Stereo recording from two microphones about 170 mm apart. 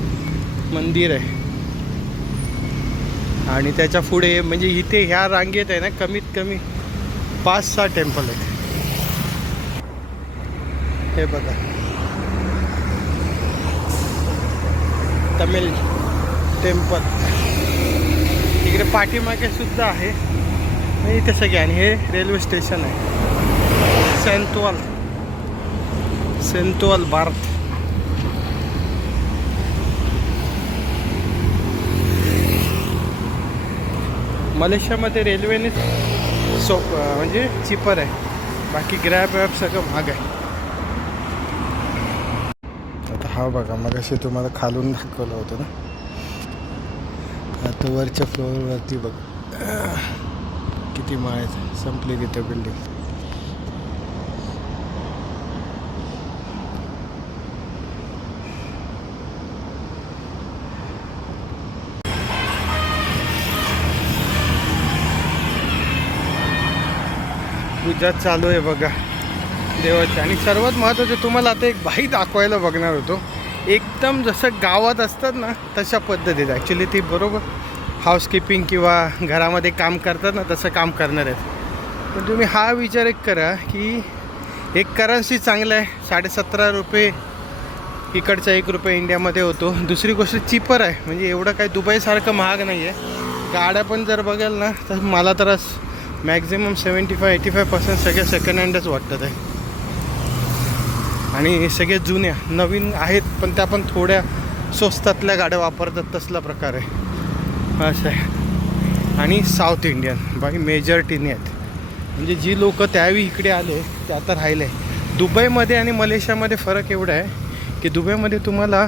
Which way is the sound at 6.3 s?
15° right (ahead or behind).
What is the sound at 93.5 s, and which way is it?
Speech, 25° right (ahead or behind).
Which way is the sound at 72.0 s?
20° right (ahead or behind).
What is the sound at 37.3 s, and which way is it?
Speech, 15° right (ahead or behind).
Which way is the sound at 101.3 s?
15° right (ahead or behind).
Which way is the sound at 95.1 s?
30° right (ahead or behind).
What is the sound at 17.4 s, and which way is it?
Vehicle, 65° right (ahead or behind).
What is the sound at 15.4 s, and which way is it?
Speech, centre (ahead or behind).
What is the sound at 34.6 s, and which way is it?
Speech, 15° right (ahead or behind).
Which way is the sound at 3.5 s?
20° right (ahead or behind).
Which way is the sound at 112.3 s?
30° right (ahead or behind).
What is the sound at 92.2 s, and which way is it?
Speech, 5° right (ahead or behind).